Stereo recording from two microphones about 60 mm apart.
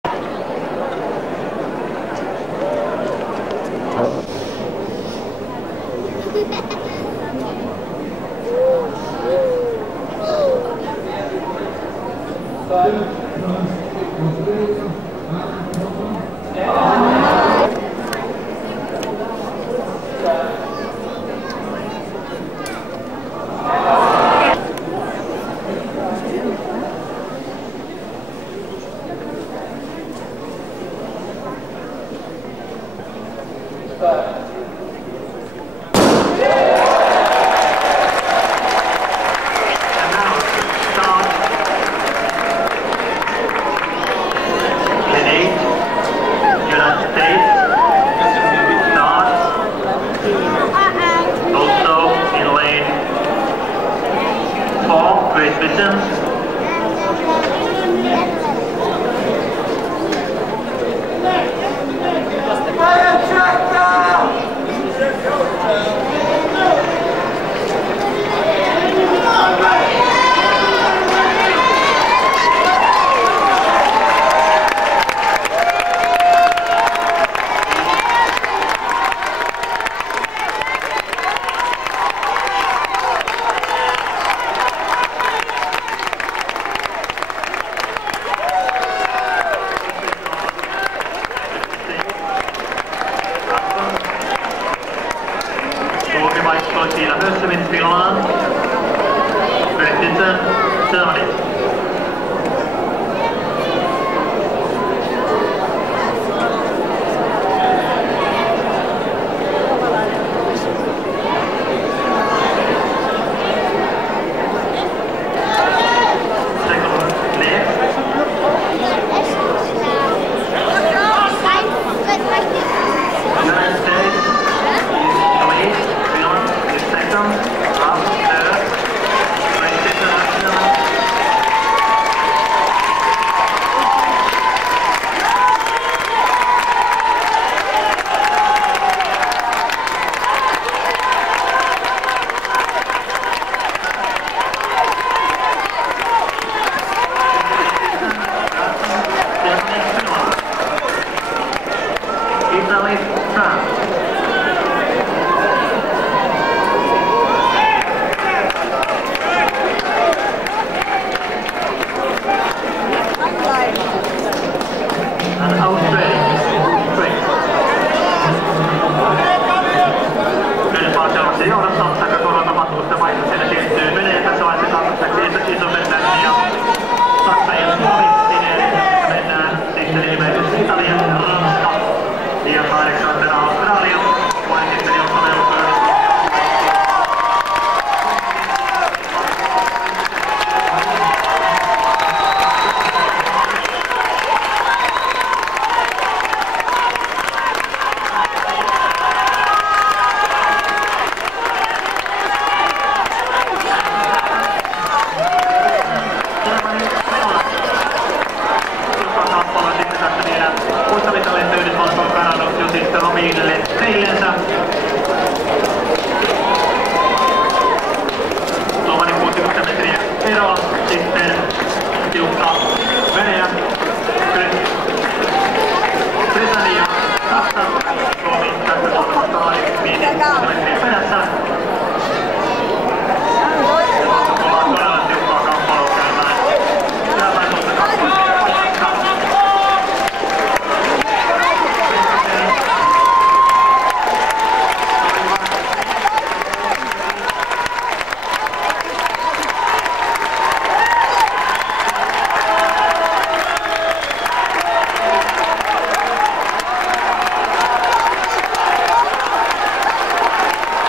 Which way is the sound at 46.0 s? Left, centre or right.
Right.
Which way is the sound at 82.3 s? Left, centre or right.
Centre.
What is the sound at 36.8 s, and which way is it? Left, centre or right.
Applause, right.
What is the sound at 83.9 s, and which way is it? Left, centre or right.
Applause, centre.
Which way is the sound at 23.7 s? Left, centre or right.
Right.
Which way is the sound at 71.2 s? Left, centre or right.
Centre.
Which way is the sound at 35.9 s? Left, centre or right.
Right.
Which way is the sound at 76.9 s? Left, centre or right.
Centre.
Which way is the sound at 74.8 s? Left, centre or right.
Centre.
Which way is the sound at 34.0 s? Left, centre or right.
Centre.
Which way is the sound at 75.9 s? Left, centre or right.
Centre.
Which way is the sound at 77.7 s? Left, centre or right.
Centre.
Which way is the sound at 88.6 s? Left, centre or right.
Centre.